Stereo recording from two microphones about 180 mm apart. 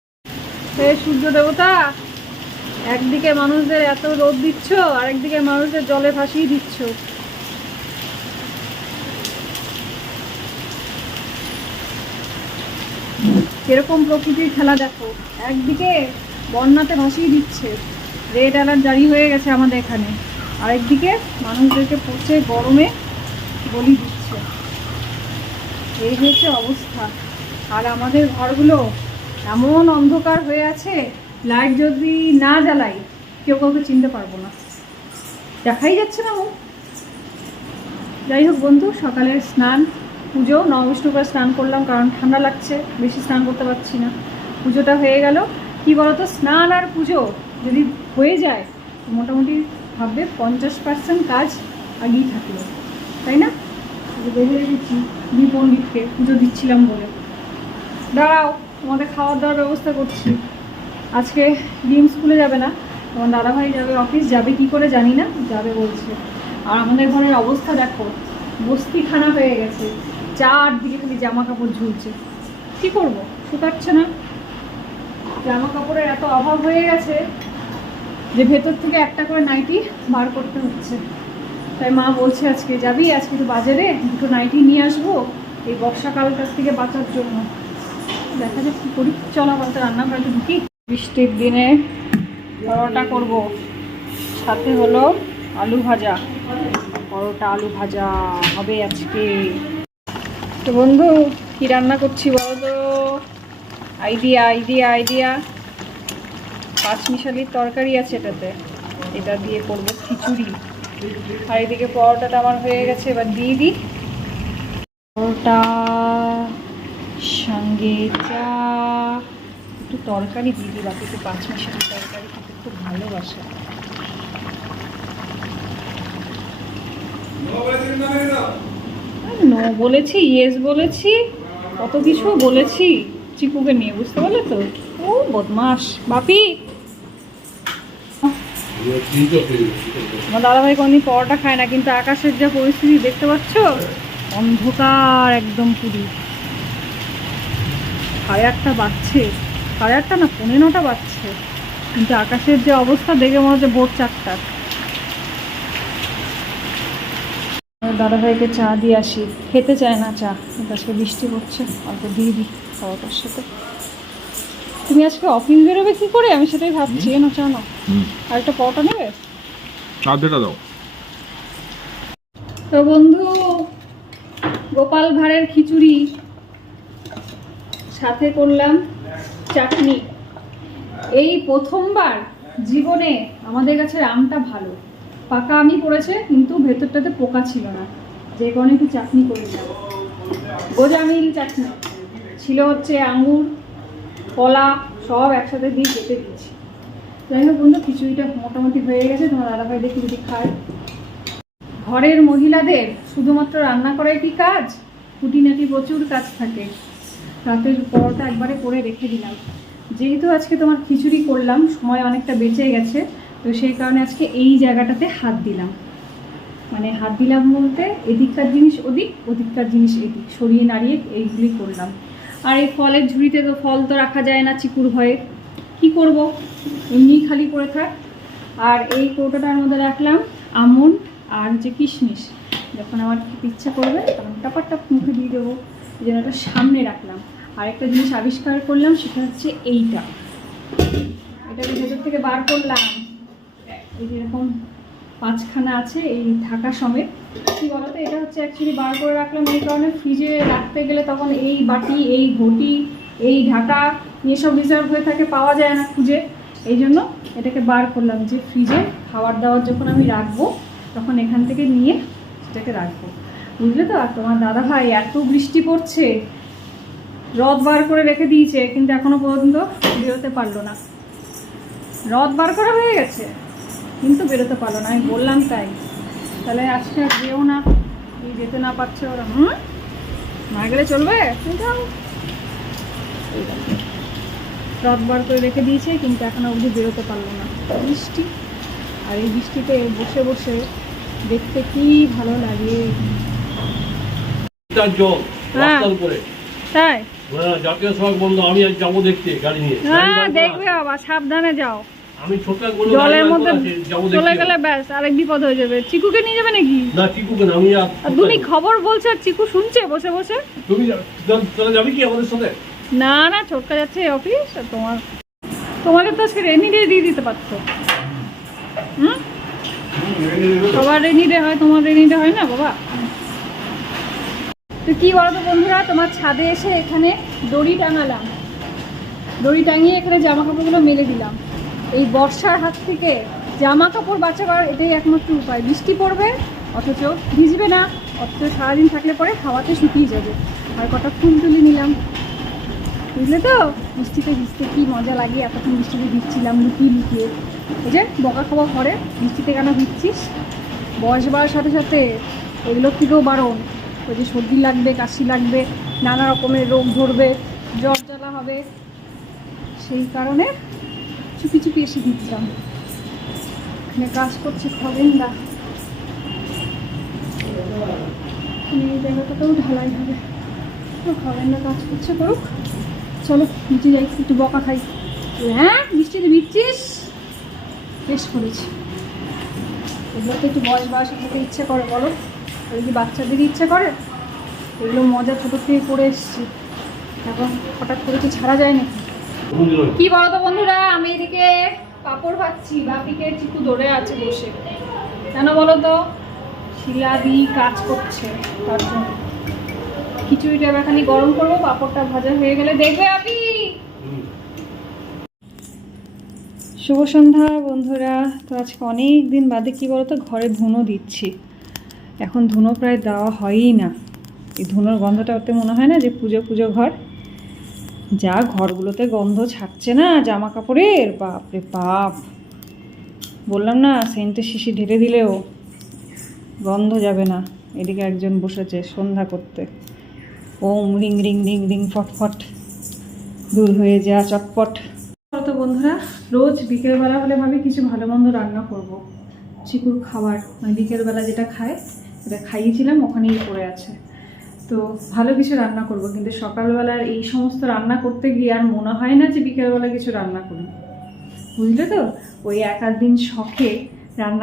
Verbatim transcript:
হে সূর্য দেবতা, একদিকে মানুষদের এত রোদ দিচ্ছ, আরেকদিকে মানুষদের জলে ভাসিয়ে দিচ্ছ। এরকম প্রকৃতির খেলা দেখো, একদিকে বন্যাতে ভাসিয়ে দিচ্ছে, রেড অ্যালার্ট জারি হয়ে গেছে আমাদের এখানে, আরেকদিকে মানুষদেরকে পচে গরমে বলি দিচ্ছে। এই হচ্ছে অবস্থা। আর আমাদের ঘরগুলো এমন অন্ধকার হয়ে আছে, লাইট যদি না জ্বালাই কেউ কাউকে চিনতে পারবো না, দেখাই যাচ্ছে না। যাই হোক বন্ধু, সকালের স্নান পুজো নববিষ্ণু করে স্নান করলাম, কারণ ঠান্ডা লাগছে, বেশি স্নান করতে পারছি না। পুজোটা হয়ে গেল। কি বলতো, স্নান আর পুজো যদি হয়ে যায় মোটামুটি ভাববে পঞ্চাশ পার্সেন্ট কাজ আগেই থাকলো, তাই না? বেঁধে রেখেছি বিপণ্ডিতকে পুজো দিচ্ছিলাম বলে। দাঁড়াও, আমাদের খাওয়ার দাওয়ার ব্যবস্থা করছি। আজকে ডিম স্কুলে যাবে না, তোমার দাদাভাই যাবে অফিস, যাবে কি করে জানি না, যাবে বলছে। আর আমাদের ঘরের অবস্থা দেখো, বস্তিখানা হয়ে গেছে, চারদিকে খালি জামা কাপড় ঝুলছে। কী করবো, শুকাচ্ছে না। জামা কাপড়ের এত অভাব হয়ে গেছে যে ভেতর থেকে একটা করে নাইটি বার করতে হচ্ছে। তাই মা বলছে আজকে যাবি, আজকে তো বাজারে দুটো নাইটি নিয়ে আসবো এই বর্ষাকালটার থেকে বাঁচার জন্য। দেখা যাক কী করি। চলো বলতে রান্নাঘরে ঢুকি। বৃষ্টির দিনে পরোটা করব, সাথে হলো আলু ভাজা। পরোটা আলু ভাজা হবে আজকে। তো বন্ধু, কি রান্না করছি বলো তো? আইডিয়া আইডিয়া আইডিয়া পাঁচমিশালির তরকারি আছে এটাতে, এটা দিয়ে করব খিচুড়ি। আর এদিকে পরোটাটা আমার হয়ে গেছে, এবার দিয়ে দিই। পরোটা সঙ্গে চা, একটু তরকারি দিয়ে দিই, বাকি একটু পাঁচমিশালি তরকারি খেতে খুব ভালোবাসে। নো বলেছি, ইয়েস বলেছি, কত কিছু বলেছি চিকুকে নিয়ে, বুঝতে পারলে তো? ও বদমাস বাপি। আমার দাদাভাই কোনদিন পরোটা খায় না, কিন্তু আকাশের যা পরিস্থিতি দেখতে পাচ্ছ, অন্ধকার একদম পুরী। সাড়ে আটটা বাজছে, সাড়ে আটটা না পৌনে নটা বাজছে, কিন্তু আকাশের যে অবস্থা দেখে মনে হচ্ছে ভোর চারটা। দাদাভাইকে চা দিয়ে আসি, খেতে চায় না চা, কিন্তু আজকে বৃষ্টি পড়ছে, অল্প দিয়ে দিই খাওয়াটার সাথে। তুমি আজকে অফিস বেরোবে কি করে, আমি সেটাই ভাবছি। না চা না, আর একটা পরোটা নেবে? দাও। তো বন্ধু, গোপাল ভাঁড়ের খিচুড়ি, সাথে করলাম চাটনি। এই প্রথমবার জীবনে আমাদের গাছের আমটা ভালো পাকা আমি পড়েছে, কিন্তু ভেতরটাতে পোকা ছিল না, যে কারণে একটু চাটনি করে দিলাম। গোজামিল চাটনি ছিল, হচ্ছে আঙুর কলা সব একসাথে দিয়ে কেটে দিয়েছি। যাই হোক বন্ধু, খিচুড়িটা মোটামুটি হয়ে গেছে। তোমার দাদাভাই দেখি যদি খায়। ঘরের মহিলাদের শুধুমাত্র রান্না করাই কি কাজ? খুঁটিনাটি প্রচুর কাজ থাকে। রাতের পরোটা একবারে করে রেখে দিলাম। যেহেতু আজকে তোমার খিচুড়ি করলাম, সময় অনেকটা বেঁচে গেছে, তো সেই কারণে আজকে এই জায়গাটাতে হাত দিলাম। মানে হাত দিলাম বলতে এদিককার জিনিস ওদিক, ওদিককার জিনিস এদিক, সরিয়ে নাড়িয়ে এইগুলি করলাম। আর এই ফলের ঝুড়িতে তো ফল তো রাখা যায় না চিকুর ভয়ে, কি করব, এমনি খালি করে থাক। আর এই কৌটোটার মধ্যে রাখলাম আমন্ড আর হচ্ছে কিশমিশ, যখন আমার ইচ্ছা করবে তখন টাপার টাপ মুখে দিয়ে দেবো, এই জন্য এটা সামনে রাখলাম। আর একটা জিনিস আবিষ্কার করলাম, সেটা হচ্ছে এইটা, এটাকে ভেতর থেকে বার করলাম, এরকম পাঁচখানা আছে এই ঢাকা সমেত। কি বলতো, এটা হচ্ছে অ্যাকচুয়ালি বার করে রাখলাম এই কারণে, ফ্রিজে রাখতে গেলে তখন এই বাটি, এই ঘটি, এই ঢাকা এসব রিজার্ভ হয়ে থাকে, পাওয়া যায় না খুঁজে। এই জন্য এটাকে বার করলাম যে ফ্রিজে খাবার দাবার যখন আমি রাখবো তখন এখান থেকে নিয়ে সেটাকে রাখবো, বুঝলে তো। আর তোমার দাদা ভাই এত বৃষ্টি পড়ছে, রদ বার করে রেখে দিয়েছে কিন্তু এখনো পর্যন্ত বেরোতে পারলো না। রদ বার করা হয়ে গেছে কিন্তু বেরোতে পারলো না, আমি বললাম তাই। তাহলে আজকে আর যেও না, এই যেতে না পারছে ওরা। হুম, না গেলে চলবে? রদ বার করে রেখে দিয়েছে কিন্তু এখনো অবধি বেরোতে পারলো না, বৃষ্টি। আর এই বৃষ্টিতে বসে বসে দেখতে কি ভালো লাগে। তাই জাতীয় সড়ক বন্ধ, আমি আজ যাবো দেখতে গাড়ি নিয়ে। হ্যাঁ দেখবে বাবা, সাবধানে যাও। আমি ছোট জলের মধ্যে চলে গেলে ব্যাস আরেক বিপদ হয়ে যাবে। চিকুকে নিয়ে যাবে নাকি? না চিকুকে না, আমি আর তুমি খবর বলছো আর চিকু শুনছে বসে বসে। তুমি চলে যাবে কি আমাদের সাথে? না না, ছোটকা যাচ্ছে অফিস। আর তোমার তোমাকে তো আজকে রেনি ডে দিয়ে দিতে পারতো। হুম, সবার রেনি ডে হয়, তোমার রেনি ডে হয় না বাবা। তো কি বলতো বন্ধুরা, তোমার ছাদে এসে এখানে দড়ি টাঙালাম, দড়ি টাঙিয়ে এখানে জামা কাপড়গুলো মেলে দিলাম। এই বর্ষার হাত থেকে জামা কাপড় বাঁচা করার এটাই একমাত্র উপায়। বৃষ্টি পড়বে অথচ ভিজবে না, অথচ সারাদিন থাকলে পরে হাওয়াতে শুকিয়ে যাবে। আর কটা ফুল তুলে নিলাম, বুঝলে তো। বৃষ্টিতে ভিজতে কি মজা লাগে, এতক্ষণ বৃষ্টিতে ভিজছিলাম লুকিয়ে লুকিয়ে। এই যে বকা খাওয়া করে, বৃষ্টিতে কেন ভিজছিস? বয়স বাড়ার সাথে সাথে এগুলোর থেকেও বারণ। ওই যে সর্দি লাগবে, কাশি লাগবে, নানা রকমের রোগ ধরবে, জ্বর জ্বালা হবে, সেই কারণে চুপি চুপি এসে দিচ্ছিলাম। এখানে কাজ করছে খগেনদা, এই জায়গাটাতেও ঢালাই হবে। তো খগেনদা কাজ করছে, করুক। চলো নিচে যাই, একটু বকা খাই। হ্যাঁ বৃষ্টিতে ভিজছিস, বেশ করেছি। এগুলোতে একটু বয়স বয়সে খেতে ইচ্ছে করে বলো, ওই কি বাচ্চাদেরই ইচ্ছে করে? এগুলো মজা ছোটোর থেকে করে এসছি, এখন হঠাৎ করে কি ছাড়া যায় নাকি? কি বলো তো বন্ধুরা, আমি এদিকে পাপড় ভাজছি, বাপিকে চিকু ধরে আছে বসে। কেন বলো তো? শিলাদি কাজ করছে তার জন্য। খিচুড়িটা এবার খালি গরম করবো, পাপড়টা ভাজা হয়ে গেলে দেখবে আপনি। শুভ সন্ধ্যা বন্ধুরা। তো আজকে অনেক দিন বাদে কি বলো তো ঘরে ধুনো দিচ্ছি। এখন ধুনো প্রায় দেওয়া হয়ই না, এই ধুনোর গন্ধটা ওতে মনে হয় না যে পুজো পুজো ঘর। যা ঘরগুলোতে গন্ধ ছাড়ছে না জামা কাপড়ের, বাপরে বাপ। বললাম না সেন্টের শিশি ঢেলে দিলেও গন্ধ যাবে না। এদিকে একজন বসেছে সন্ধ্যা করতে, ওম রিং রিং রিং রিং ফটফট, দূর হয়ে যা চটপট। তো বন্ধুরা, রোজ বিকেলবেলা হলে ভাবি কিছু ভালো মন্দ রান্না করব। চিকুর খাবার মানে বিকেলবেলা যেটা খায় সেটা খাইয়েছিলাম, ওখানেই পড়ে আছে। তো ভালো কিছু রান্না করব, কিন্তু সকালবেলার এই সমস্ত রান্না করতে গিয়ে আর মনে হয় না যে বিকেলবেলা কিছু রান্না করি, বুঝলে তো। ওই এক আধ দিন শখে রান্না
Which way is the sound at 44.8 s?
10° left (ahead or behind).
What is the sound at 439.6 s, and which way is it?
A woman's voice, 15° left (ahead or behind).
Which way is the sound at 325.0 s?
10° left (ahead or behind).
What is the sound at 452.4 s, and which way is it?
A woman's voice, 5° left (ahead or behind).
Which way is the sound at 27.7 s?
10° left (ahead or behind).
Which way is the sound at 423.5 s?
Centre (ahead or behind).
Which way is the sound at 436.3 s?
10° left (ahead or behind).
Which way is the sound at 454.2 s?
15° left (ahead or behind).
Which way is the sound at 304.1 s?
Centre (ahead or behind).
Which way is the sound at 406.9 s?
5° right (ahead or behind).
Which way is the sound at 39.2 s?
15° left (ahead or behind).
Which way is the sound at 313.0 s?
5° right (ahead or behind).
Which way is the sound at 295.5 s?
5° left (ahead or behind).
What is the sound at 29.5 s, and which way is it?
A woman's voice, 15° left (ahead or behind).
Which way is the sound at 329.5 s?
25° left (ahead or behind).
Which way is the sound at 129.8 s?
5° right (ahead or behind).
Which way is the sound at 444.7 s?
15° left (ahead or behind).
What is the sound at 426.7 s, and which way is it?
A woman's voice, 5° right (ahead or behind).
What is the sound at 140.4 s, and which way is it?
A woman's voice, 5° left (ahead or behind).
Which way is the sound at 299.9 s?
10° left (ahead or behind).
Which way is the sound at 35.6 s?
10° left (ahead or behind).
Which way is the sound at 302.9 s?
10° left (ahead or behind).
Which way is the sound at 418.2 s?
Centre (ahead or behind).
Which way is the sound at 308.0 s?
5° left (ahead or behind).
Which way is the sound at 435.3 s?
5° left (ahead or behind).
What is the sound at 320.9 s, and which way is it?
A woman's voice, 5° left (ahead or behind).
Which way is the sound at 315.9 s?
10° left (ahead or behind).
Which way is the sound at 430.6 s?
Centre (ahead or behind).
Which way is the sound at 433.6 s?
Centre (ahead or behind).